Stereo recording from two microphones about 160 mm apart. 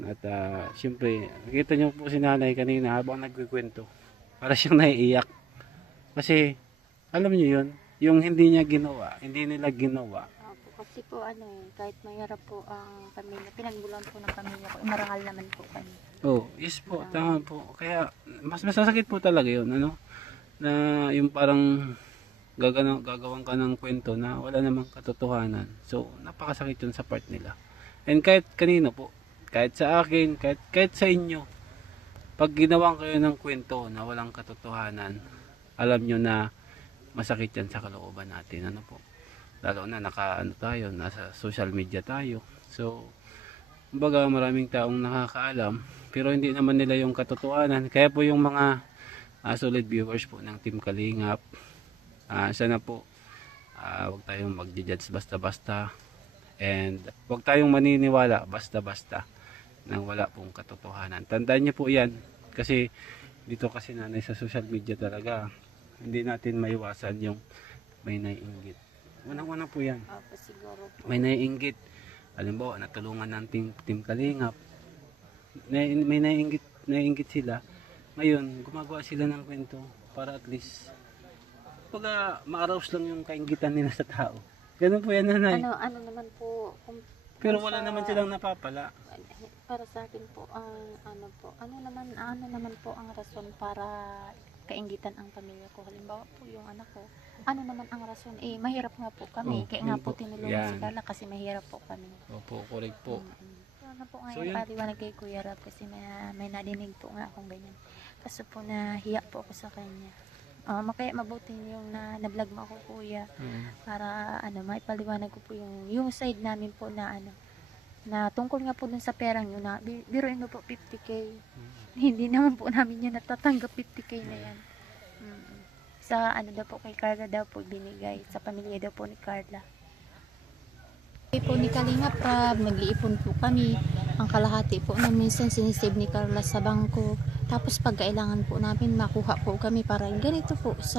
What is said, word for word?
At uh, siyempre, nakita nyo po si nanay kanina habang nagkikwento. Para siyang naiiyak. Kasi, alam nyo yun, yung hindi niya ginawa, hindi nila ginawa. Opo, kasi po ano eh, kahit mahirap po ang pamilya, pinagbulan po ng pamilya ko, marangal naman po kami. Oh, yes po, tama po. Kaya, mas masasakit po talaga yun, ano? Na yung parang gagawang, gagawang ka ng kwento na wala namang katotohanan. So, napakasakit yun sa part nila. And kahit kanino po, kahit sa akin, kahit, kahit sa inyo, pag ginawang kayo ng kwento na walang katotohanan, alam nyo na masakit yan sa kalooban natin. Ano po? Lalo na naka, ano tayo, nasa social media tayo. So, kumbaga maraming taong nakakaalam, pero hindi naman nila yung katotohanan. Kaya po yung mga uh, solid viewers po ng Team Kalingap, uh, sana po, uh, huwag tayong mag-judge basta-basta. And huwag tayong maniniwala basta-basta nang wala pong katotohanan. Tandaan niyo po yan. Kasi dito kasi nanay sa social media talaga, hindi natin maiwasan yung may naiinggit. Unang-una po yan. Opo, siguro po. May naiinggit. Halimbawa, natulungan ng team, team Kalingap. May, may naiinggit, naiinggit sila. Ngayon, gumagawa sila ng kwento para at least pag ma-arouse lang yung kainggitan nila sa tao. Ganun po yan, nanay. Ano, ano naman po, kung, pero kung wala sa, naman silang napapala. Para sa akin po, ang uh, ano po, ano naman, ano naman po ang rason para kainggitan ang pamilya ko. Halimbawa po yung anak ko, ano naman ang rason? Eh, mahirap nga po kami. Oh, kaya nga po tinulungan si Carla kasi mahirap po kami. Opo, correct po. Mm-hmm. Ano po ngayon, so, paliwanag kay Kuya Rab kasi may, may nadinig po nga akong ganyan. Kaso po nahiya po ako sa kanya. Uh, kaya mabuti yung na, na-vlog mo ako, Kuya, mm. para ano, maipaliwanag ko po yung, yung side namin po na ano, na tungkol nga po dun sa perang yun na, biruin mo po fifty K. Mm. Hindi naman po namin yun natatanggap fifty K na yan. Mm. Sa ano daw po kay Carla daw po binigay, sa pamilya daw po ni Carla. Po ni Kalingap Rab, nag-iipon po kami. Ang kalahati po na minsan sinisave ni Carla sa bangko. Tapos pag kailangan po namin makuha po kami para ganito po sa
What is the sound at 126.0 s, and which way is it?
A woman's voice, 20° left (ahead or behind).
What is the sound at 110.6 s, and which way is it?
Speech, 5° left (ahead or behind).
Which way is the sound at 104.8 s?
20° left (ahead or behind).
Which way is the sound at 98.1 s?
10° left (ahead or behind).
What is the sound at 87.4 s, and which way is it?
Speech, 10° right (ahead or behind).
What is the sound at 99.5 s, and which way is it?
Speech, 10° left (ahead or behind).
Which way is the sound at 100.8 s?
15° left (ahead or behind).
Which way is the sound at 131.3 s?
15° left (ahead or behind).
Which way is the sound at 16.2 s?
15° right (ahead or behind).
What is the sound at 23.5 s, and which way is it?
Speech, 20° right (ahead or behind).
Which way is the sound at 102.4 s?
30° right (ahead or behind).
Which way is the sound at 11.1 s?
15° left (ahead or behind).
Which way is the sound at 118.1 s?
15° left (ahead or behind).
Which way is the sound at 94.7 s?
10° left (ahead or behind).